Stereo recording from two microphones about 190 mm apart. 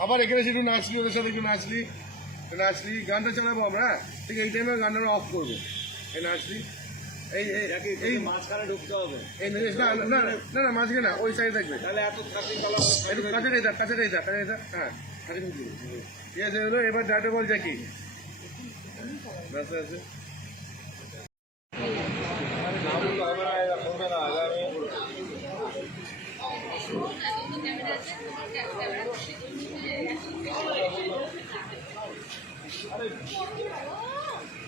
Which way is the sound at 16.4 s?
60° left (ahead or behind).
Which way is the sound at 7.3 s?
60° left (ahead or behind).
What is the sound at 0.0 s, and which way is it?
A man's voice, 50° left (ahead or behind).